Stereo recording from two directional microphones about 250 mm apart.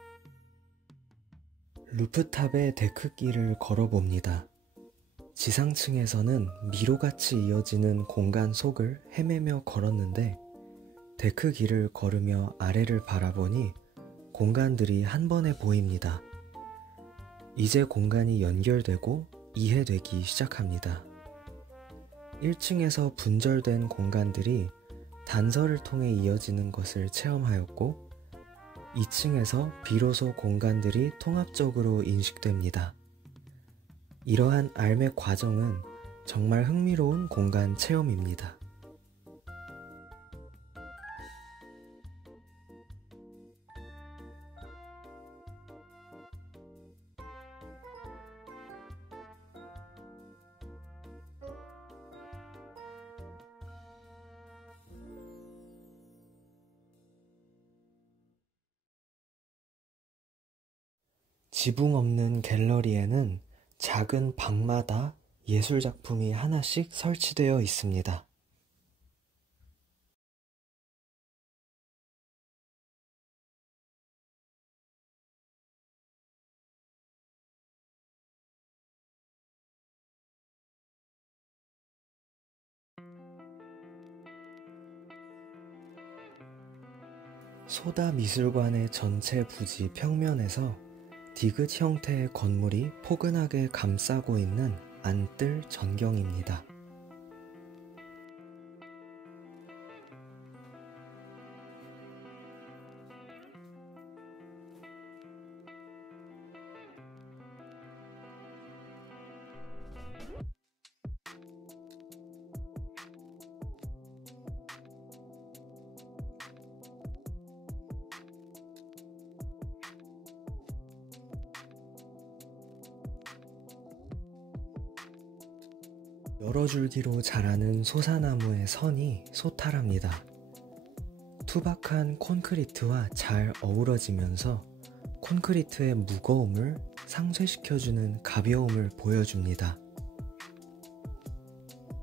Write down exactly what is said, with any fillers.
루프탑에 데크길을 걸어봅니다. 지상층에서는 미로같이 이어지는 공간 속을 헤매며 걸었는데 데크길을 걸으며 아래를 바라보니 공간들이 한 번에 보입니다. 이제 공간이 연결되고 이해되기 시작합니다. 일 층에서 분절된 공간들이 단서를 통해 이어지는 것을 체험하였고 이 층에서 비로소 공간들이 통합적으로 인식됩니다. 이러한 알매 과정은 정말 흥미로운 공간 체험입니다. 지붕 없는 갤러리에는 작은 방마다 예술작품이 하나씩 설치되어 있습니다. 소다 미술관의 전체 부지 평면에서 디귿 형태의 건물이 포근하게 감싸고 있는 안뜰 전경입니다. 여러 줄기로 자라는 소사나무의 선이 소탈합니다. 투박한 콘크리트와 잘 어우러지면서 콘크리트의 무거움을 상쇄시켜주는 가벼움을 보여줍니다.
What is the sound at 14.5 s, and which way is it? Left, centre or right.
Speech, right.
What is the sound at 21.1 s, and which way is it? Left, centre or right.
Music, centre.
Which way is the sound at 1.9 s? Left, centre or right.
Right.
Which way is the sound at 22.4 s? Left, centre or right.
Right.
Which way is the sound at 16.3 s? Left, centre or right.
Centre.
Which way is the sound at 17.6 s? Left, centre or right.
Right.